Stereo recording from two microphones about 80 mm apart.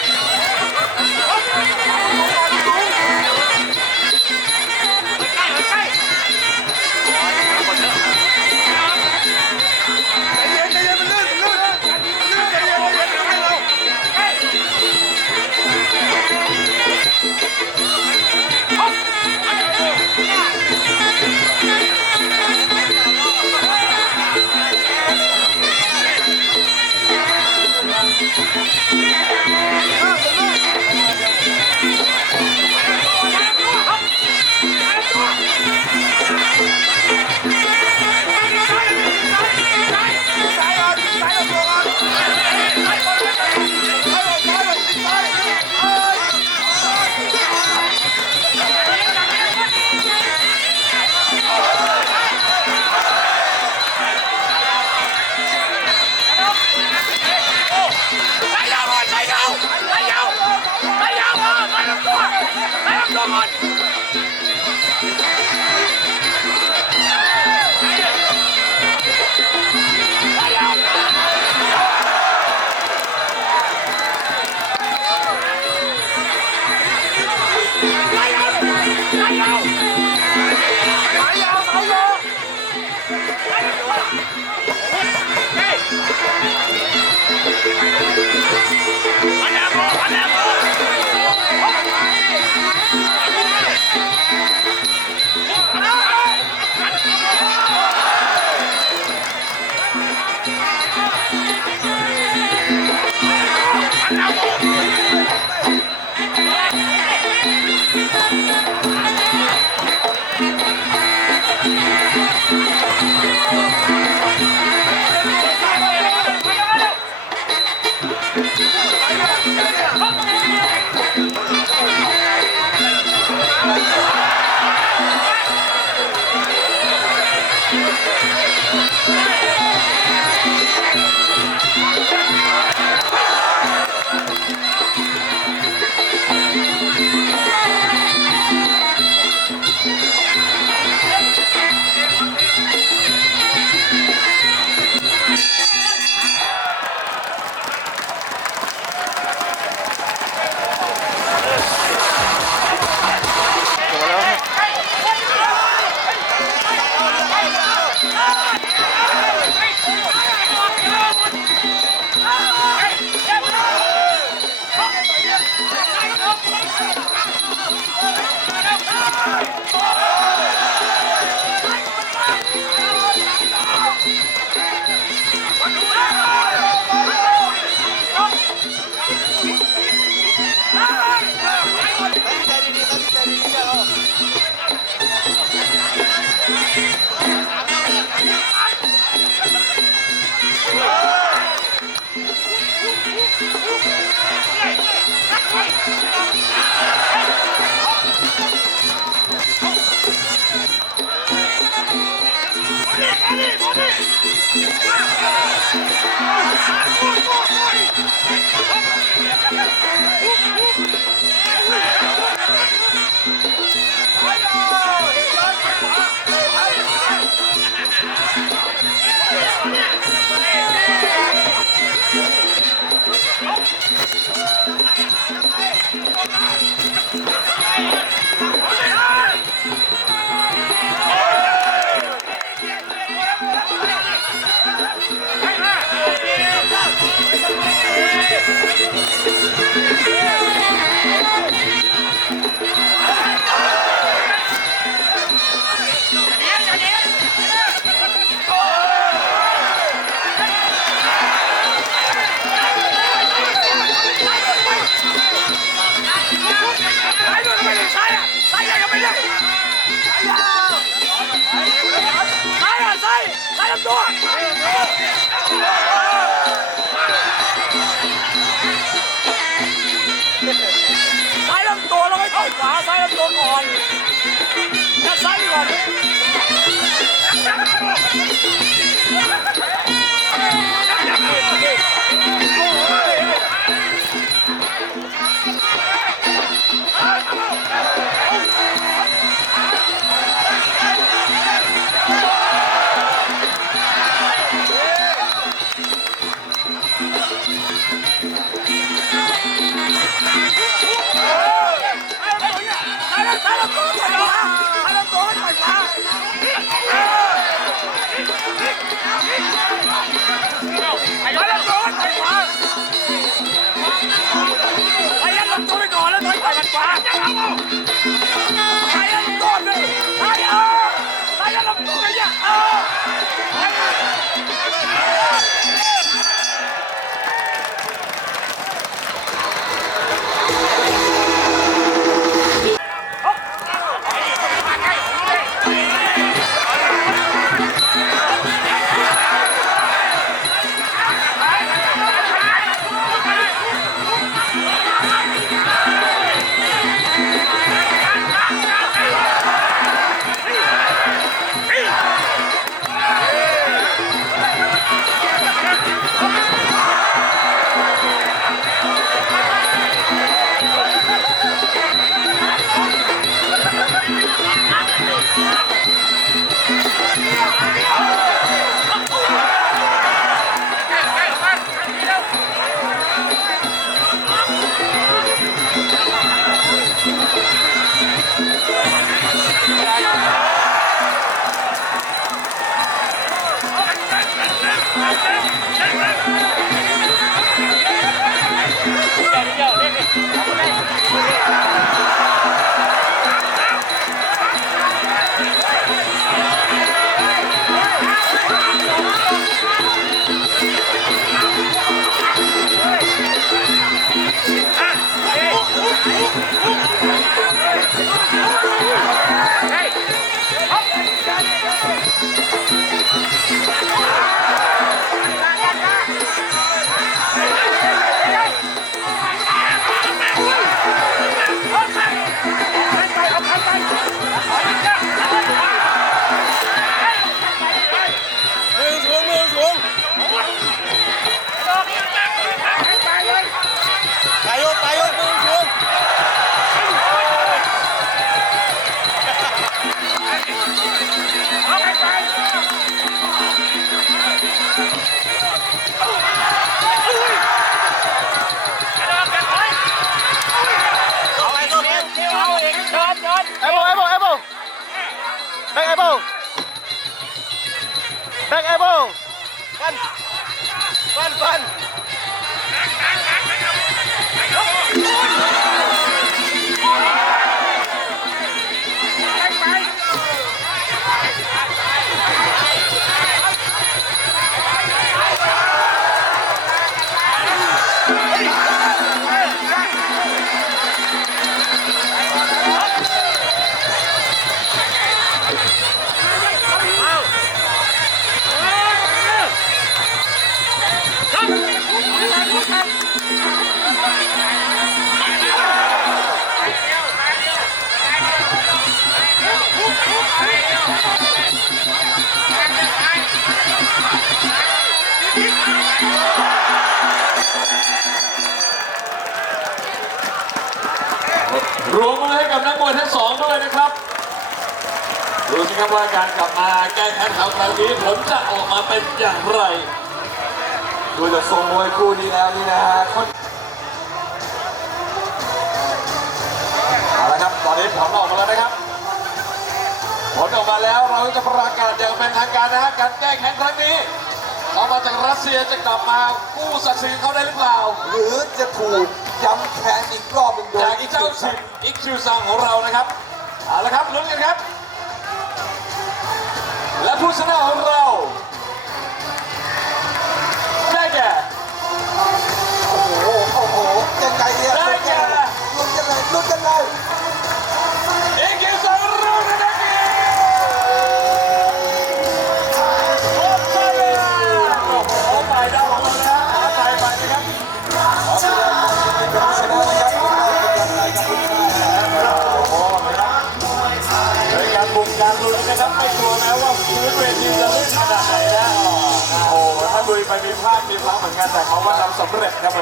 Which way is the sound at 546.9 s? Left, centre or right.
Right.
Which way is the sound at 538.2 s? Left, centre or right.
Right.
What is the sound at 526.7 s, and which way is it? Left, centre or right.
Speech, right.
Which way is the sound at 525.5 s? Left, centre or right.
Right.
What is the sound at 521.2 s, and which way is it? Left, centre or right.
Speech, right.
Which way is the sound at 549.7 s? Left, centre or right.
Right.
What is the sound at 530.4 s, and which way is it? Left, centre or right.
Speech, right.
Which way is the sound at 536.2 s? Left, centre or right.
Right.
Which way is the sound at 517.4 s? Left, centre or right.
Centre.